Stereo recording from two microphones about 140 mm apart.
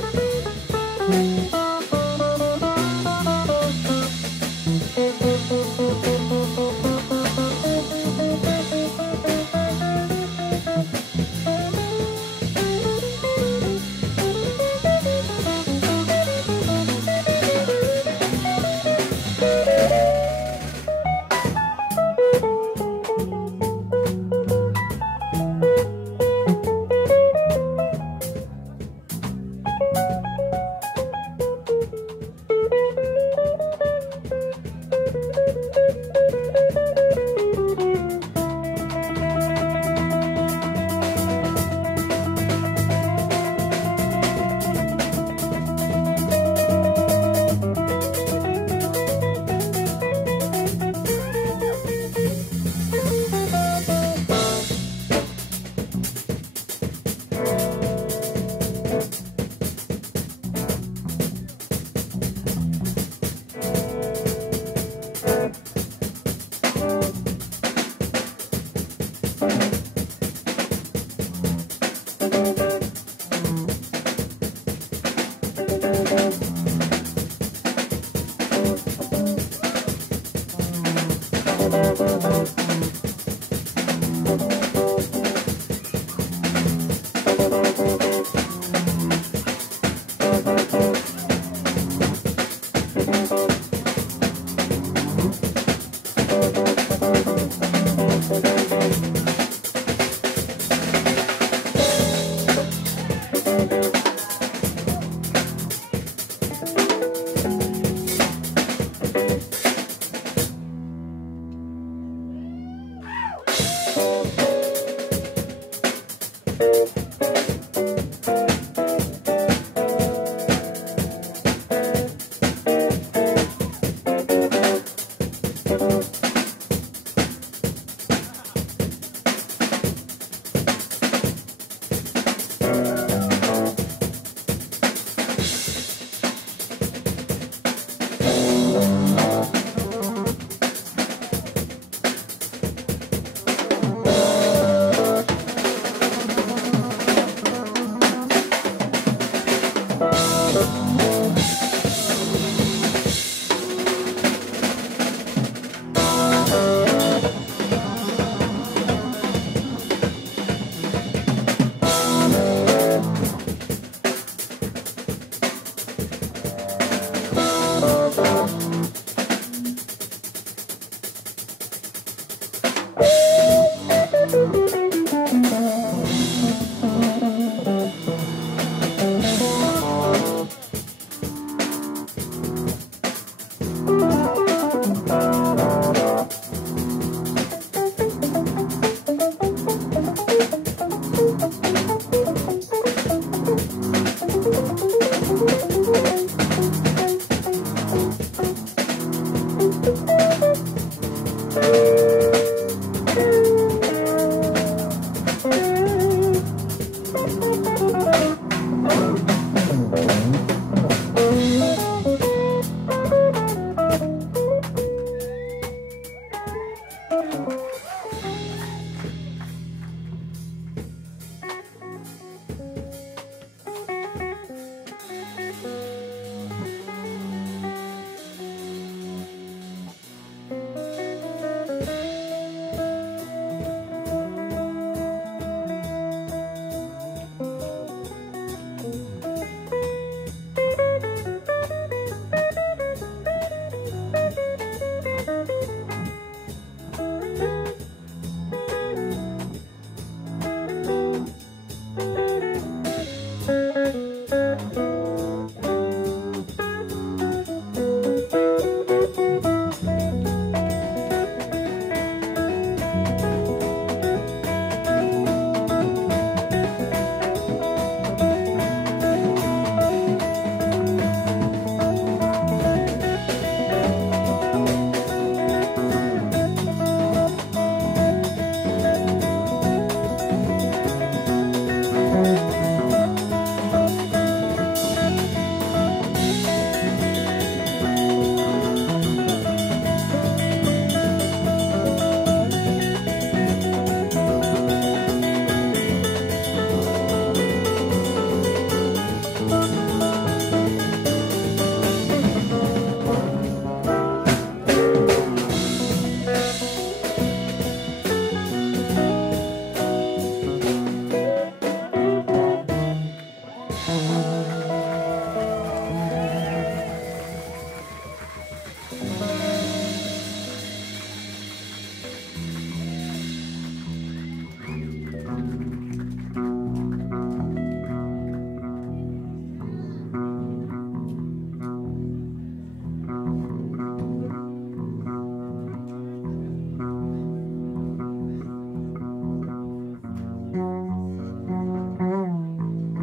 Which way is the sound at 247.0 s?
25° left (ahead or behind).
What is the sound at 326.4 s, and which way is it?
Music, 15° right (ahead or behind).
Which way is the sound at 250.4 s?
25° left (ahead or behind).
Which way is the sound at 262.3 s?
25° left (ahead or behind).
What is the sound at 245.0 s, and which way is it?
Music, 25° left (ahead or behind).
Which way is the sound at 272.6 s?
25° left (ahead or behind).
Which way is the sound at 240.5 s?
25° left (ahead or behind).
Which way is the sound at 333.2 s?
20° right (ahead or behind).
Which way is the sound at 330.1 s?
15° right (ahead or behind).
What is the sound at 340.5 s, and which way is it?
Music, 20° right (ahead or behind).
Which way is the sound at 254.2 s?
25° left (ahead or behind).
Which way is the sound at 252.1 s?
25° left (ahead or behind).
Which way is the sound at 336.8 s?
20° right (ahead or behind).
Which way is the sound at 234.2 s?
25° left (ahead or behind).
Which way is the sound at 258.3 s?
25° left (ahead or behind).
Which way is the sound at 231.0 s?
25° left (ahead or behind).